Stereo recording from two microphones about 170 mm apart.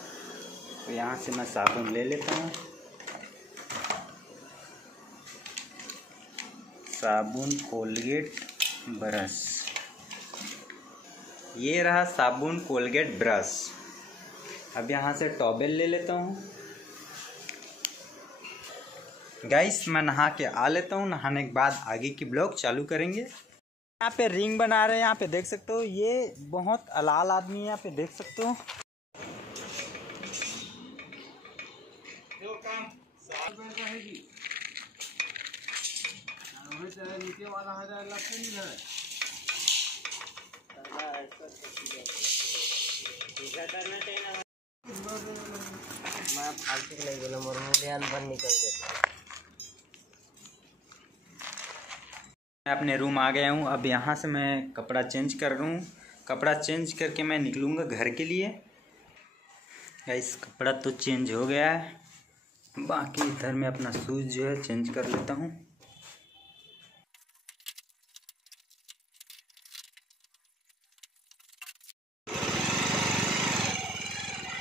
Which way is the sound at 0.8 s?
5° right (ahead or behind).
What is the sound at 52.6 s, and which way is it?
Speech, 5° right (ahead or behind).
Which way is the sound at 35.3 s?
60° right (ahead or behind).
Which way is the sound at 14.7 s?
15° left (ahead or behind).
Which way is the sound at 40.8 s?
15° left (ahead or behind).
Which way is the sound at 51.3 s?
15° right (ahead or behind).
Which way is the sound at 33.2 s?
60° right (ahead or behind).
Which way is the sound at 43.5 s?
45° left (ahead or behind).